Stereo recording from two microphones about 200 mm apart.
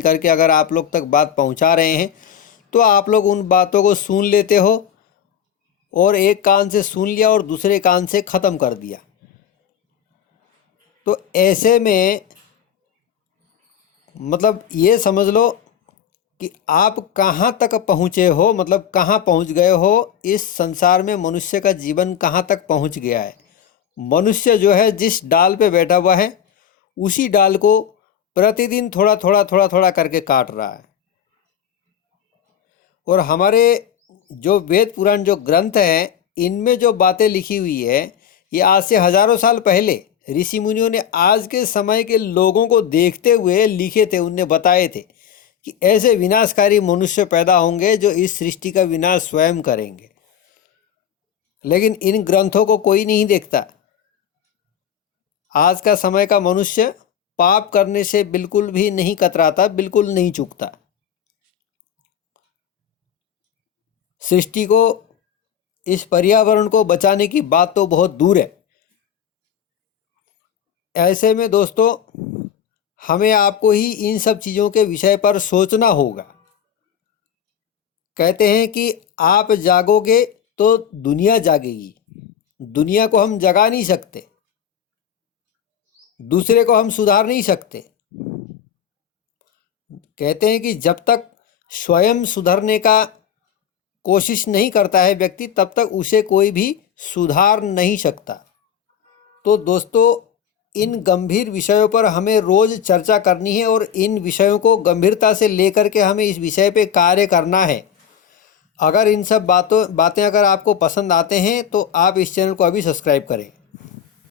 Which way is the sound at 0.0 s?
45° left (ahead or behind).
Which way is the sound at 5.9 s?
40° left (ahead or behind).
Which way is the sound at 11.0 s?
45° left (ahead or behind).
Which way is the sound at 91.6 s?
40° left (ahead or behind).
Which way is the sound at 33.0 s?
45° left (ahead or behind).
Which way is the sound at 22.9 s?
45° left (ahead or behind).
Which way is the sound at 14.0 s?
35° left (ahead or behind).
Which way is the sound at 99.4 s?
40° left (ahead or behind).